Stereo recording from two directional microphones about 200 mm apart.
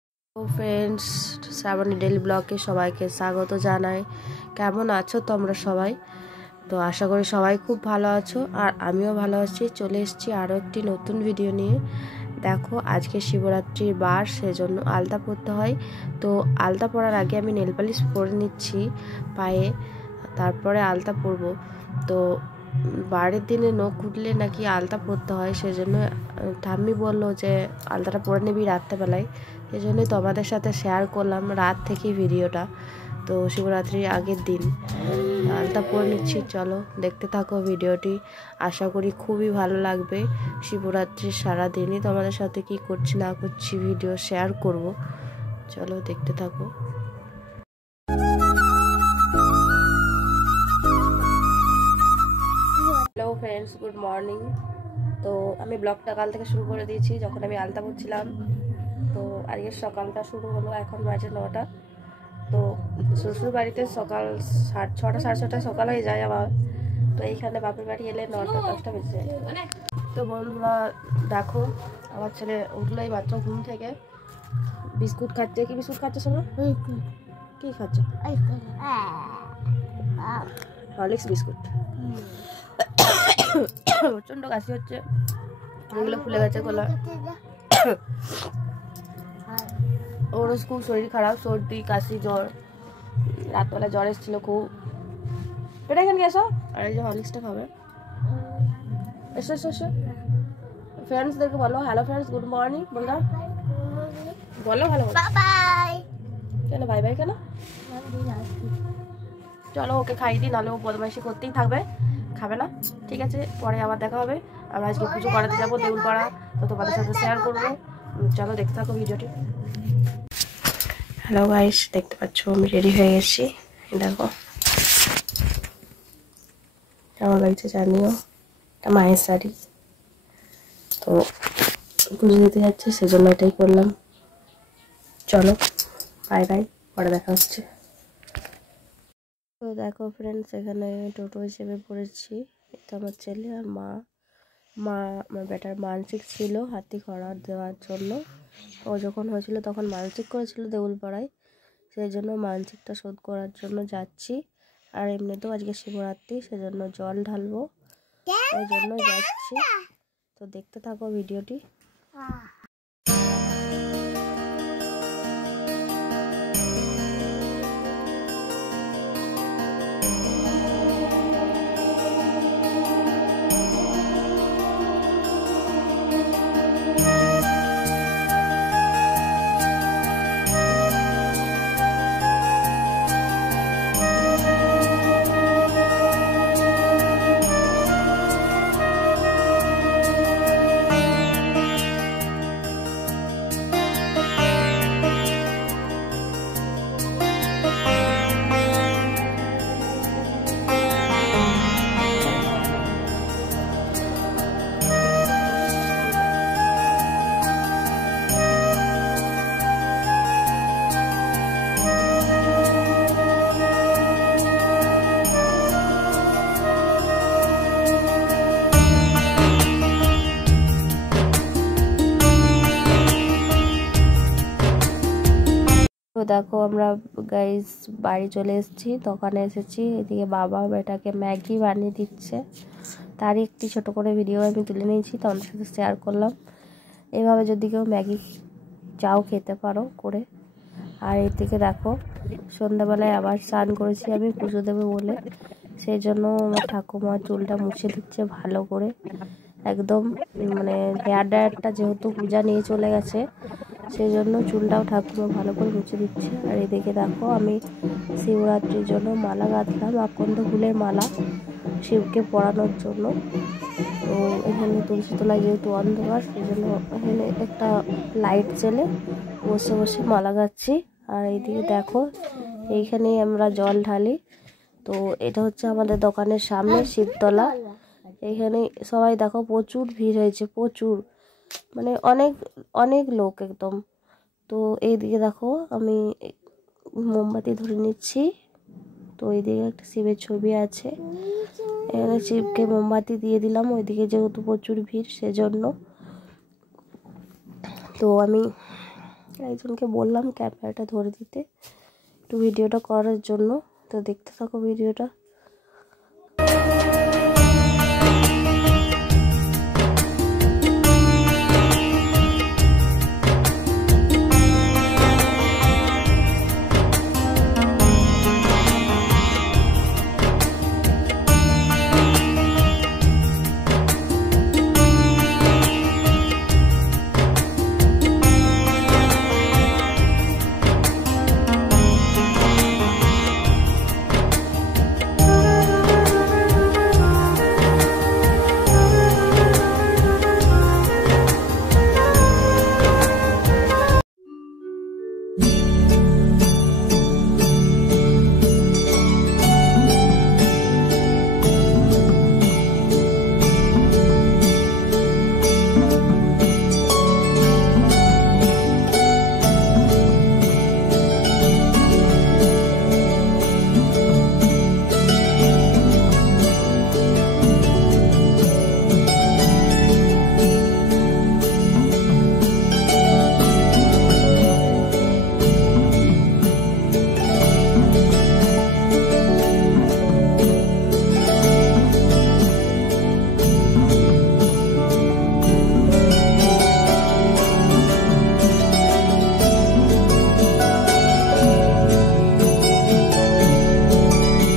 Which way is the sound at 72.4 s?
Centre (ahead or behind).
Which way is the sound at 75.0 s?
20° left (ahead or behind).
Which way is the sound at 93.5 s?
25° left (ahead or behind).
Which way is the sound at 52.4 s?
Centre (ahead or behind).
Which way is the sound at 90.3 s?
15° left (ahead or behind).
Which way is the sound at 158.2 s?
40° left (ahead or behind).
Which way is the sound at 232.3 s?
Centre (ahead or behind).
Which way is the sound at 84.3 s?
5° right (ahead or behind).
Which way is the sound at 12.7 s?
Centre (ahead or behind).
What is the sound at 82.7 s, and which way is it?
Cough, 15° left (ahead or behind).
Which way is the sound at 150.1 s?
Centre (ahead or behind).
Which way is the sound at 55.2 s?
5° left (ahead or behind).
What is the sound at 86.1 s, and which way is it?
Speech, centre (ahead or behind).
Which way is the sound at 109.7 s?
5° left (ahead or behind).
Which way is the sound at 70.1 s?
10° right (ahead or behind).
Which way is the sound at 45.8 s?
5° right (ahead or behind).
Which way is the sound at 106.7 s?
30° left (ahead or behind).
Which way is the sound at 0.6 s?
5° left (ahead or behind).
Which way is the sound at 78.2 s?
10° right (ahead or behind).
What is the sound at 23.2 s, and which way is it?
Speech, 5° right (ahead or behind).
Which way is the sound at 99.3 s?
20° left (ahead or behind).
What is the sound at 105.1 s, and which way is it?
A woman's voice, 5° right (ahead or behind).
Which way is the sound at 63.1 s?
5° left (ahead or behind).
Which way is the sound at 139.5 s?
5° left (ahead or behind).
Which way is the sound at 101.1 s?
25° left (ahead or behind).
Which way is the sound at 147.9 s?
55° left (ahead or behind).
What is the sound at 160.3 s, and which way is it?
Speech, 5° left (ahead or behind).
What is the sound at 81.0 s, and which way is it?
A woman's voice, 15° left (ahead or behind).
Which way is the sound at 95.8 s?
20° left (ahead or behind).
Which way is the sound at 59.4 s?
5° left (ahead or behind).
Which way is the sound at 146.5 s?
5° left (ahead or behind).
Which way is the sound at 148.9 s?
5° left (ahead or behind).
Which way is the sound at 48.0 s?
Centre (ahead or behind).